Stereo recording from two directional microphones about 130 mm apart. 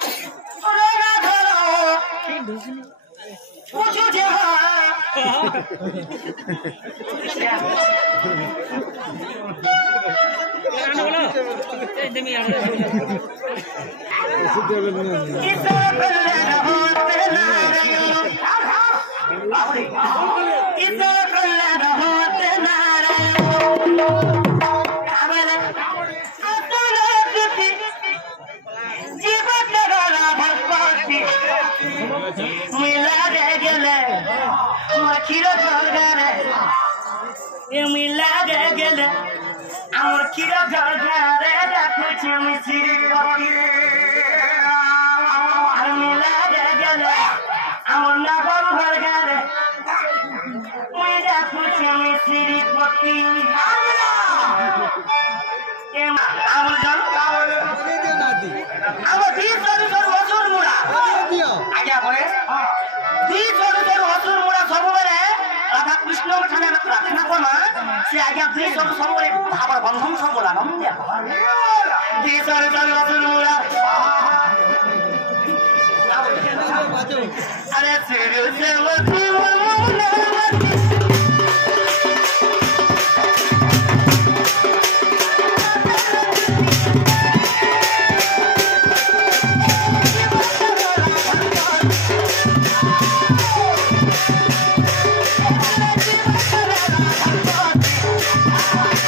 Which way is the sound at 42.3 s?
65° right (ahead or behind).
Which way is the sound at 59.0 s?
25° right (ahead or behind).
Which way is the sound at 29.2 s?
40° right (ahead or behind).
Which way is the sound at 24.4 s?
10° left (ahead or behind).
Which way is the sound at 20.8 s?
45° right (ahead or behind).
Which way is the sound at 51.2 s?
50° right (ahead or behind).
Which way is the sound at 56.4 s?
35° right (ahead or behind).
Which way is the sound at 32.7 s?
35° right (ahead or behind).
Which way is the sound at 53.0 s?
55° right (ahead or behind).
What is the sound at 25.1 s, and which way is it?
Music, 45° right (ahead or behind).